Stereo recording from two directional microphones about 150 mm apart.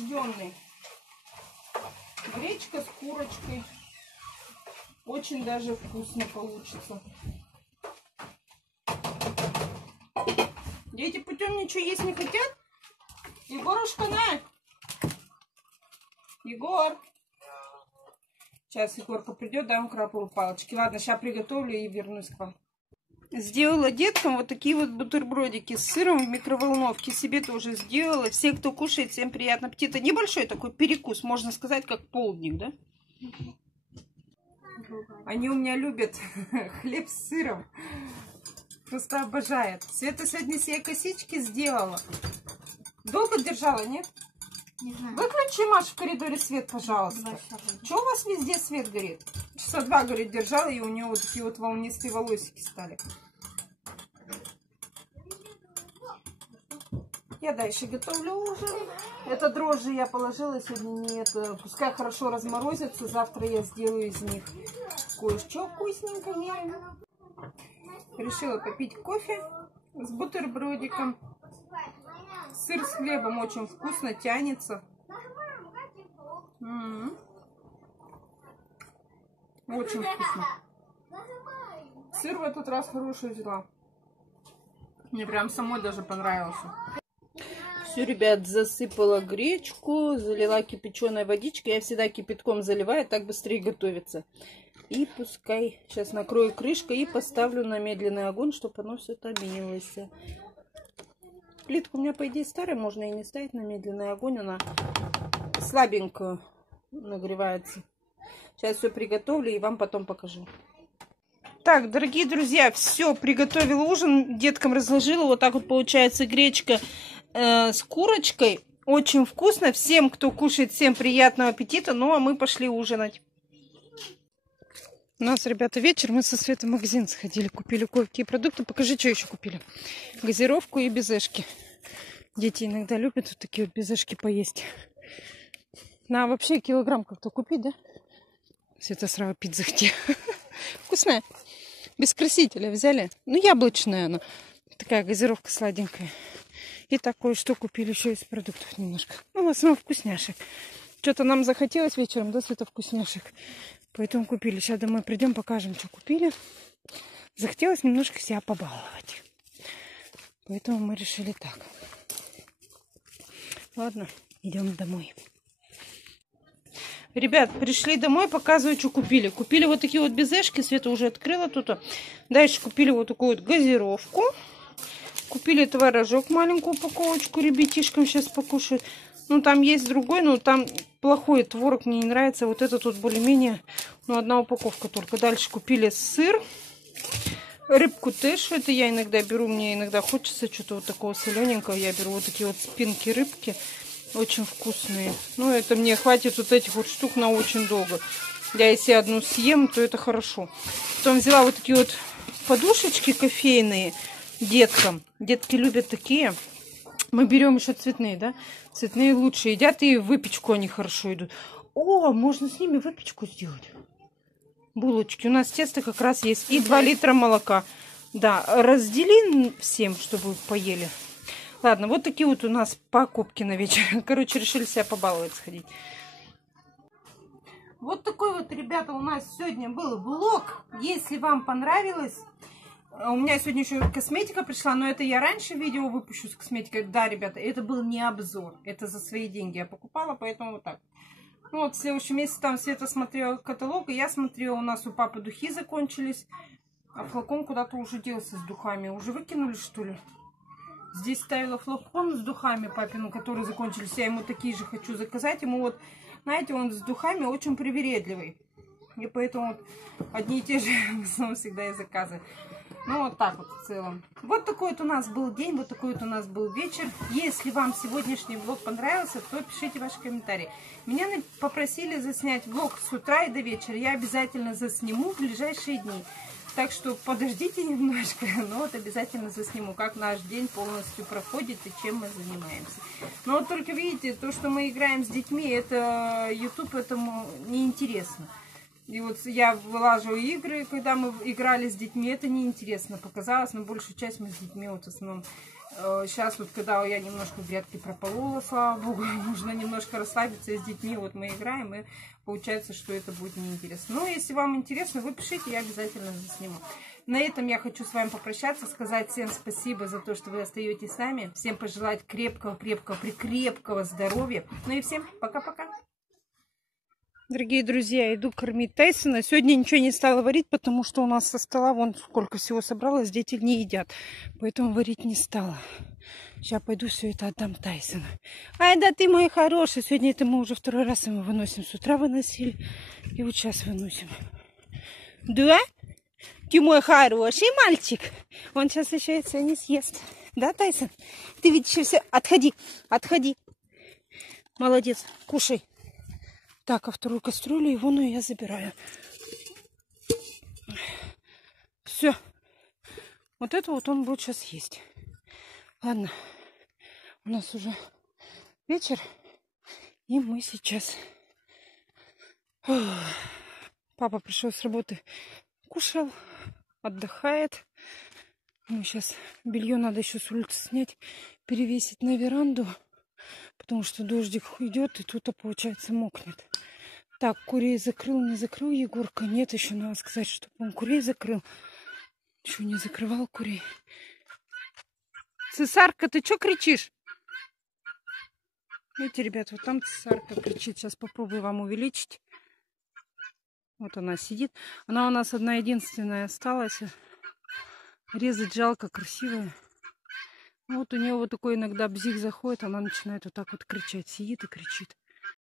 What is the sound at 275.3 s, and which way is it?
Speech, 5° left (ahead or behind).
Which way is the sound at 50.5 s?
5° right (ahead or behind).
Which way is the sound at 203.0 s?
Centre (ahead or behind).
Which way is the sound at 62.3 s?
10° right (ahead or behind).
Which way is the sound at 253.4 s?
Centre (ahead or behind).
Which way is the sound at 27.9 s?
5° left (ahead or behind).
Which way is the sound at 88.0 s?
5° left (ahead or behind).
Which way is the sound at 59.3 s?
15° right (ahead or behind).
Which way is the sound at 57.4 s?
10° right (ahead or behind).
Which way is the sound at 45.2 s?
Centre (ahead or behind).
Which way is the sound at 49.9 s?
10° left (ahead or behind).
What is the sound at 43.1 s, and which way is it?
Speech, 10° right (ahead or behind).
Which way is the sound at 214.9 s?
Centre (ahead or behind).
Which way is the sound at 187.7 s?
15° left (ahead or behind).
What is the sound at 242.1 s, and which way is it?
A woman's voice, 5° left (ahead or behind).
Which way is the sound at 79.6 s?
Centre (ahead or behind).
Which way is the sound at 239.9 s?
Centre (ahead or behind).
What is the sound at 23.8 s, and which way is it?
A woman's voice, 10° left (ahead or behind).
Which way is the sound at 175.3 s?
5° left (ahead or behind).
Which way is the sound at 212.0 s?
25° left (ahead or behind).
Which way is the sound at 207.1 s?
15° left (ahead or behind).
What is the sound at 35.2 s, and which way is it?
A woman's voice, centre (ahead or behind).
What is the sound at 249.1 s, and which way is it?
A woman's voice, 5° left (ahead or behind).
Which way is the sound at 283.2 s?
Centre (ahead or behind).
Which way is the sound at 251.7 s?
5° left (ahead or behind).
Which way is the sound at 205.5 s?
Centre (ahead or behind).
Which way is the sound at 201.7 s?
Centre (ahead or behind).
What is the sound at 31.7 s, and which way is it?
Speech, 15° left (ahead or behind).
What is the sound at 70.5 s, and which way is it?
Speech, centre (ahead or behind).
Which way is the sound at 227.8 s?
5° left (ahead or behind).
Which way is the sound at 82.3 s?
15° right (ahead or behind).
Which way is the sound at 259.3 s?
Centre (ahead or behind).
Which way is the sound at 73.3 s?
Centre (ahead or behind).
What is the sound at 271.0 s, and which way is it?
Speech, 5° left (ahead or behind).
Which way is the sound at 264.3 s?
10° left (ahead or behind).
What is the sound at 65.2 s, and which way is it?
Speech, 10° left (ahead or behind).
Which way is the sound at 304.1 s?
Centre (ahead or behind).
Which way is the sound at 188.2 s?
Centre (ahead or behind).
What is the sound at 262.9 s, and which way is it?
A child's voice, centre (ahead or behind).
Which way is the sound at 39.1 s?
5° left (ahead or behind).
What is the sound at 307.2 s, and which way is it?
A woman's voice, 5° left (ahead or behind).